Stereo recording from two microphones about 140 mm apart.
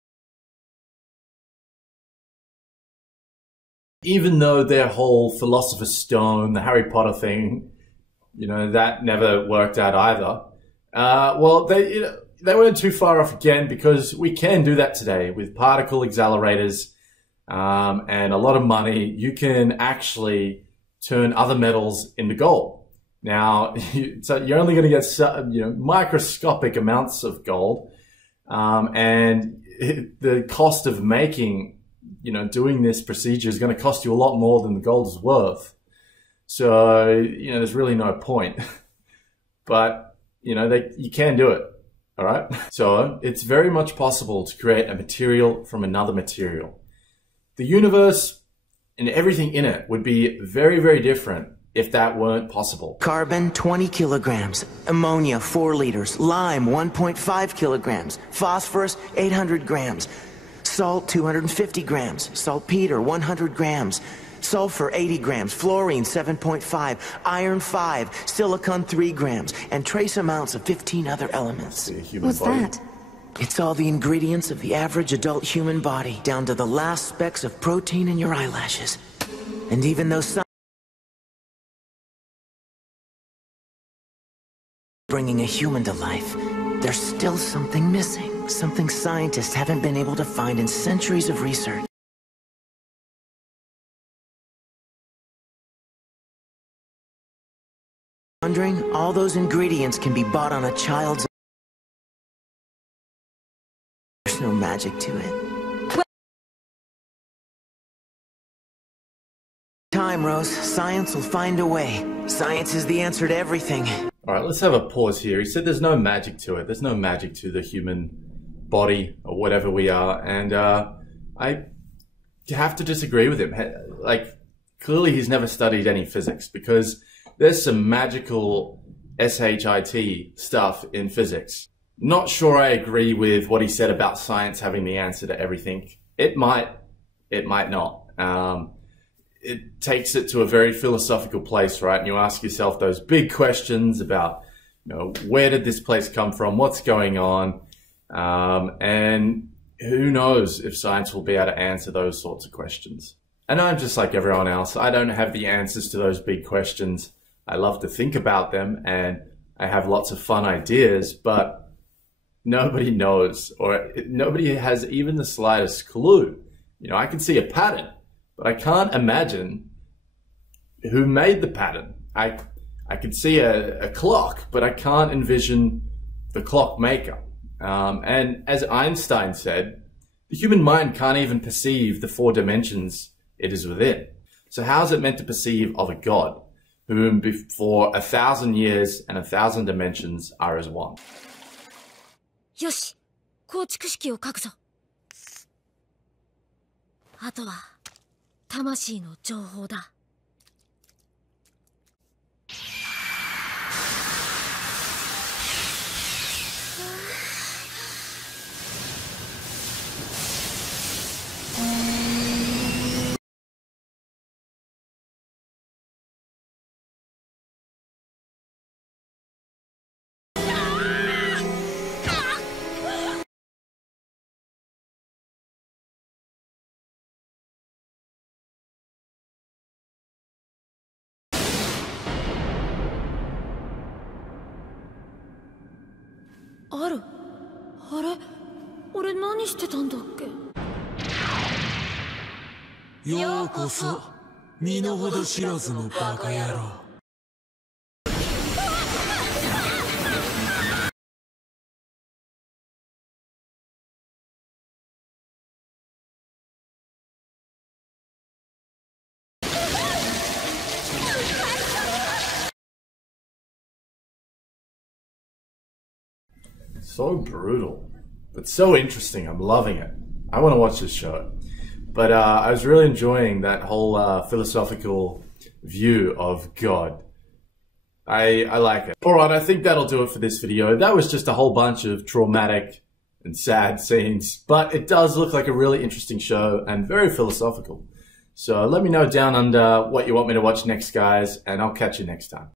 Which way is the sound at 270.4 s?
20° left (ahead or behind).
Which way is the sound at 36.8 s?
20° left (ahead or behind).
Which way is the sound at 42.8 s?
25° left (ahead or behind).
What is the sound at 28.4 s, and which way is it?
Speech, 20° left (ahead or behind).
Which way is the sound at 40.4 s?
20° left (ahead or behind).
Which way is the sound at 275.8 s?
20° left (ahead or behind).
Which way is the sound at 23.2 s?
20° left (ahead or behind).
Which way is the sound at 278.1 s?
20° left (ahead or behind).